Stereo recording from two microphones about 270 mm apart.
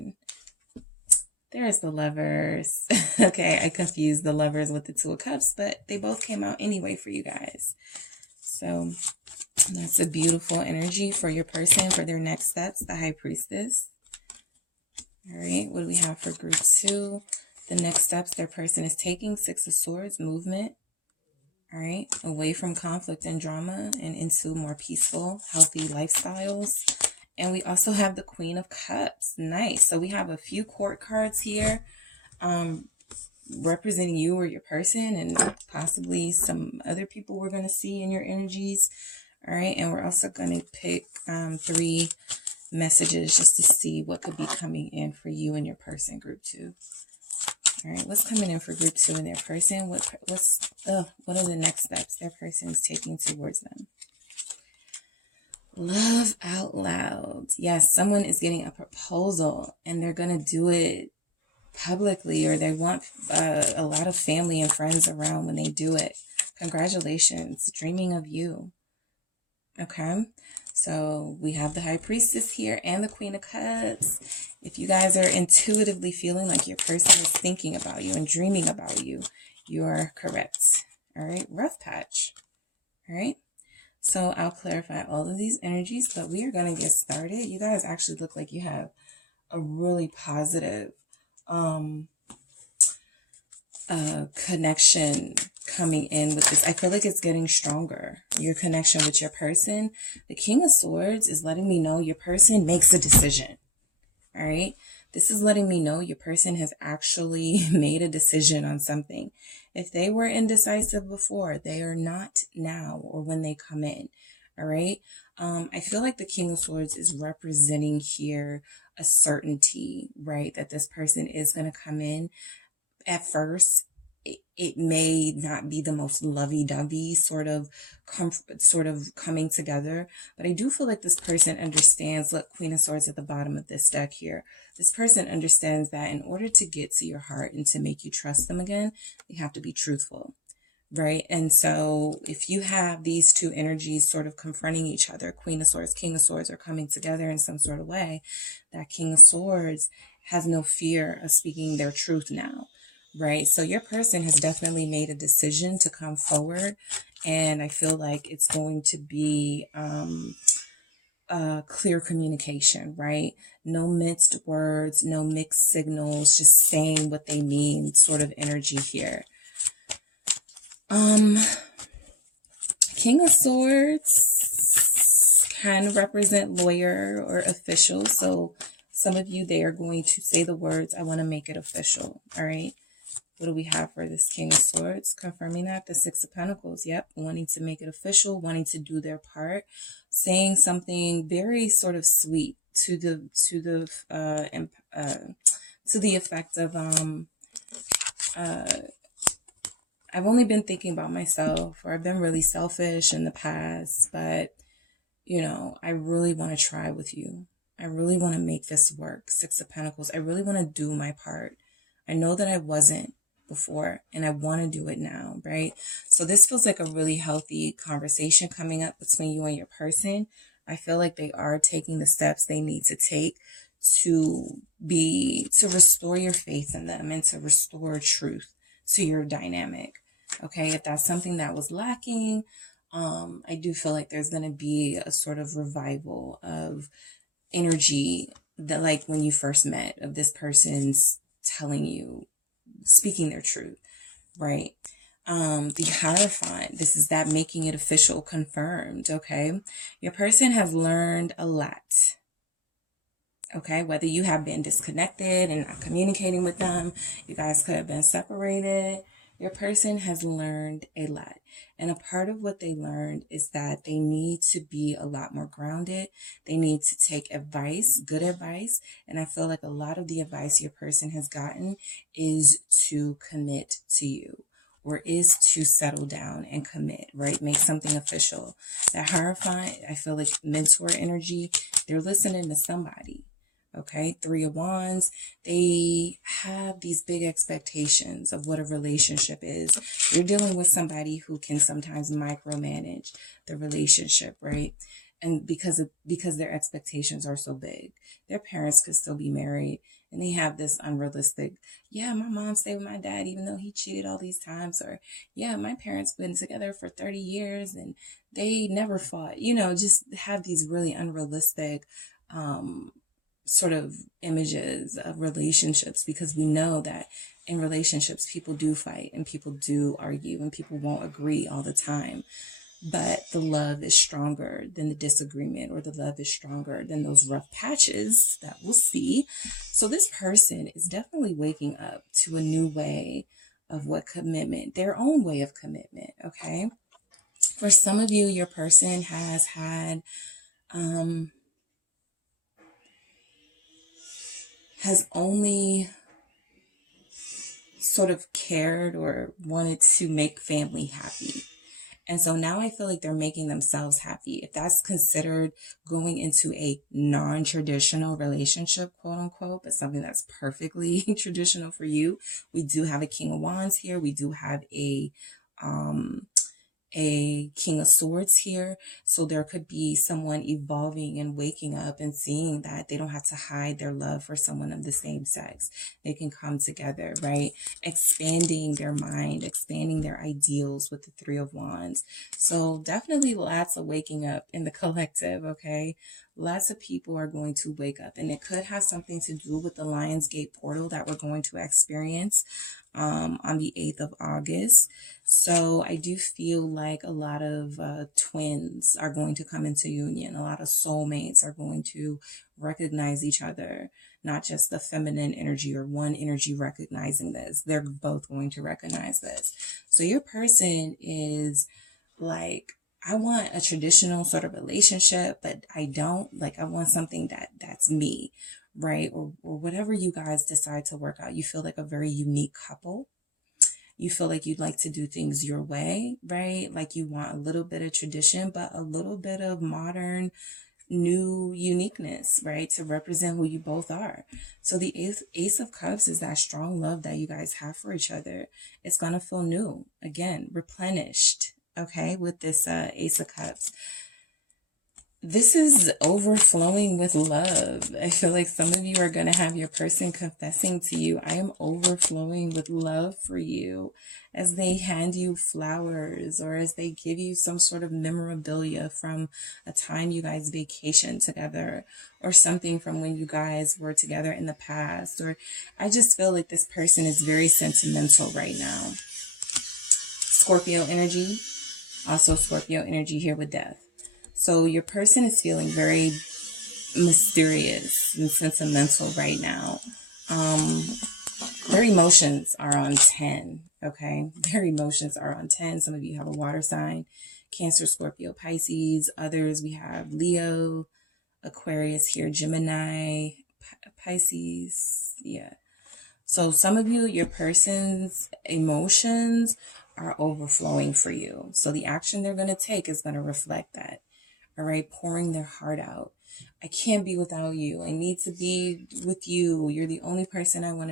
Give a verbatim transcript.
There's the Lovers. Okay, I confused the Lovers with the Two of Cups, but they both came out anyway for you guys. So that's a beautiful energy for your person for their next steps, the High Priestess. All right, what do we have for group two? The next steps their person is taking, Six of Swords, movement. All right, away from conflict and drama and into more peaceful, healthy lifestyles. And we also have the Queen of Cups. Nice. So we have a few court cards here um, representing you or your person and possibly some other people we're going to see in your energies. All right, and we're also going to pick um, three messages just to see what could be coming in for you and your person, group two. All right, what's coming in for group two and their person? What what's uh, what are the next steps their person is taking towards them? Love out loud. Yes, someone is getting a proposal and they're going to do it publicly, or they want uh, a lot of family and friends around when they do it. Congratulations, dreaming of you. Okay, so we have the High Priestess here and the Queen of Cups. If you guys are intuitively feeling like your person is thinking about you and dreaming about you, you're correct. All right, rough patch. All right, so I'll clarify all of these energies, but we are going to get started. You guys actually look like you have a really positive um, uh, connection coming in with this. I feel like it's getting stronger, your connection with your person. The King of Swords is letting me know your person makes a decision. All right, this is letting me know your person has actually made a decision on something. If they were indecisive before, they are not now or when they come in. All right, um, I feel like the King of Swords is representing here a certainty, right, that this person is going to come in. At first, it, it may not be the most lovey-dovey sort of comfort, sort of coming together, but I do feel like this person understands. Look, Queen of Swords at the bottom of this deck here. This person understands that in order to get to your heart and to make you trust them again, they have to be truthful, right? And so if you have these two energies sort of confronting each other, Queen of Swords, King of Swords are coming together in some sort of way, that King of Swords has no fear of speaking their truth now. Right. So your person has definitely made a decision to come forward. And I feel like it's going to be um, uh, clear communication, right? No mixed words, no mixed signals, just saying what they mean sort of energy here. Um, King of Swords can represent lawyer or official. So some of you, they are going to say the words, I want to make it official. All right. What do we have for this King of Swords? Confirming that, the Six of Pentacles. Yep, wanting to make it official, wanting to do their part, saying something very sort of sweet to the to the uh, uh to the effect of um uh I've only been thinking about myself, or I've been really selfish in the past, but you know, I really want to try with you. I really want to make this work. Six of Pentacles. I really want to do my part. I know that I wasn't before and I want to do it now, right? So this feels like a really healthy conversation coming up between you and your person. I feel like they are taking the steps they need to take to be, to restore your faith in them and to restore truth to your dynamic. Okay, if that's something that was lacking, um, I do feel like there's going to be a sort of revival of energy that, like when you first met, of this person's telling you, speaking their truth, right? Um, the Hierophant, this is that making it official, confirmed, okay? Your person has learned a lot, okay? Whether you have been disconnected and not communicating with them, you guys could have been separated, Your person has learned a lot, and a part of what they learned is that they need to be a lot more grounded. They need to take advice, good advice, and I feel like a lot of the advice your person has gotten is to commit to you, or is to settle down and commit, right? Make something official. That Hierophant, I feel like mentor energy, they're listening to somebody. Okay, Three of Wands, they have these big expectations of what a relationship is. You're dealing with somebody who can sometimes micromanage the relationship, right? And because of, because their expectations are so big, their parents could still be married, and they have this unrealistic, yeah, my mom stayed with my dad even though he cheated all these times, or yeah, my parents been together for thirty years and they never fought. You know, just have these really unrealistic um sort of images of relationships, because we know that in relationships people do fight and people do argue and people won't agree all the time, but the love is stronger than the disagreement, or the love is stronger than those rough patches that we'll see. So this person is definitely waking up to a new way of what commitment, their own way of commitment. Okay, for some of you, your person has had um has only sort of cared or wanted to make family happy. And so now I feel like they're making themselves happy. If that's considered going into a non-traditional relationship, quote unquote, but something that's perfectly traditional for you, we do have a King of Wands here. We do have a, um, a King of Swords here. So there could be someone evolving and waking up and seeing that they don't have to hide their love for someone of the same sex. They can come together, right? Expanding their mind, expanding their ideals with the Three of Wands. So definitely lots of waking up in the collective, okay? Lots of people are going to wake up, and it could have something to do with the Lionsgate portal that we're going to experience um, on the eighth of August. So I do feel like a lot of uh, twins are going to come into union. A lot of soulmates are going to recognize each other, not just the feminine energy or one energy recognizing this. They're both going to recognize this. So your person is like, I want a traditional sort of relationship, but I don't, like, I want something that that's me, right? Or, or whatever you guys decide to work out. You feel like a very unique couple. You feel like you'd like to do things your way, right? Like you want a little bit of tradition, but a little bit of modern, new uniqueness, right? To represent who you both are. So the Ace, Ace of Cups is that strong love that you guys have for each other. It's going to feel new, again, replenished. Okay, with this uh, Ace of Cups. This is overflowing with love. I feel like some of you are going to have your person confessing to you, I am overflowing with love for you, as they hand you flowers or as they give you some sort of memorabilia from a time you guys vacationed together, or something from when you guys were together in the past. Or I just feel like this person is very sentimental right now. Scorpio energy. Also Scorpio energy here with death. So your person is feeling very mysterious and sentimental right now. Um, their emotions are on ten, okay? Their emotions are on ten. Some of you have a water sign, Cancer, Scorpio, Pisces. Others, we have Leo, Aquarius here, Gemini, Pisces, yeah. So some of you, your person's emotions are overflowing for you. So the action they're going to take is going to reflect that. All right. Pouring their heart out. I can't be without you. I need to be with you. You're the only person I want to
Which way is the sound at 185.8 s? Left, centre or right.
Left.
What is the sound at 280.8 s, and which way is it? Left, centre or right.
Speech, left.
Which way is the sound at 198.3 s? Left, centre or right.
Left.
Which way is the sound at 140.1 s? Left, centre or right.
Left.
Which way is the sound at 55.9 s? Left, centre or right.
Left.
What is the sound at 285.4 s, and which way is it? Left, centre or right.
Speech, left.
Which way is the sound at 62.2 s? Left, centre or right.
Left.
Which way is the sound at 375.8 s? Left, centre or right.
Left.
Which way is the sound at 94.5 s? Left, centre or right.
Left.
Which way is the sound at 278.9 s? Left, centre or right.
Left.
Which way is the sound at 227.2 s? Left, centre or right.
Left.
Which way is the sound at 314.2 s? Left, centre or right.
Left.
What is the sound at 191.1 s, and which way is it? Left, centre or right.
Speech, left.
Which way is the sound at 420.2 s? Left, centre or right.
Left.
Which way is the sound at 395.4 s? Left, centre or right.
Left.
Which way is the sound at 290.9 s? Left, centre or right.
Left.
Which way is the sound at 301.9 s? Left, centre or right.
Left.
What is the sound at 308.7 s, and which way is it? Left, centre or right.
A woman's voice, left.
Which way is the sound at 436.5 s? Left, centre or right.
Left.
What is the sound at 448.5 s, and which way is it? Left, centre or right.
Speech, left.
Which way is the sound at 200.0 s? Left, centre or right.
Left.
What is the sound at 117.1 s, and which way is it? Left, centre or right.
Speech, left.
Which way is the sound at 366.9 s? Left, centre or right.
Left.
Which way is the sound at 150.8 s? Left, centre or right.
Left.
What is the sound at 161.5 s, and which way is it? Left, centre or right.
Speech, left.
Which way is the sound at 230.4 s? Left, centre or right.
Left.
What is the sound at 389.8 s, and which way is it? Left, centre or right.
Speech, left.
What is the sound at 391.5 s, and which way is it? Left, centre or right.
Speech, left.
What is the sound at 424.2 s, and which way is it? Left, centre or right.
Speech, left.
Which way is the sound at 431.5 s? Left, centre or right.
Left.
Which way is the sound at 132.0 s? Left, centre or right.
Left.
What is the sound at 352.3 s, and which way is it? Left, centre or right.
Speech, left.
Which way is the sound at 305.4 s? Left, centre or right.
Left.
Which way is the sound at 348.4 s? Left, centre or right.
Left.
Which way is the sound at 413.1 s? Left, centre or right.
Left.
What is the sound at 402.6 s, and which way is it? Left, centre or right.
Speech, left.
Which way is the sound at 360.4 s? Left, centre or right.
Left.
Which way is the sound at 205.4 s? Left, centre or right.
Left.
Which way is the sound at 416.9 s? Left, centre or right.
Left.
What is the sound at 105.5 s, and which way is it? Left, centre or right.
Speech, left.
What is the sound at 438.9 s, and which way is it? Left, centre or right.
Speech, left.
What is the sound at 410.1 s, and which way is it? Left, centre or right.
Speech, left.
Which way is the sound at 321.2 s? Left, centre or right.
Left.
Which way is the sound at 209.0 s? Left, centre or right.
Left.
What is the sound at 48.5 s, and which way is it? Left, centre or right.
Speech, left.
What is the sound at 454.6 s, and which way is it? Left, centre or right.
Speech, left.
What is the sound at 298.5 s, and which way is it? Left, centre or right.
Speech, left.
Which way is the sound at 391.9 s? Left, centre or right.
Left.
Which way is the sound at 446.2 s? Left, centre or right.
Left.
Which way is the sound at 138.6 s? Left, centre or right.
Left.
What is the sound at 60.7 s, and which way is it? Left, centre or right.
Speech, left.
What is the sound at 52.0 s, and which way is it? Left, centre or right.
Speech, left.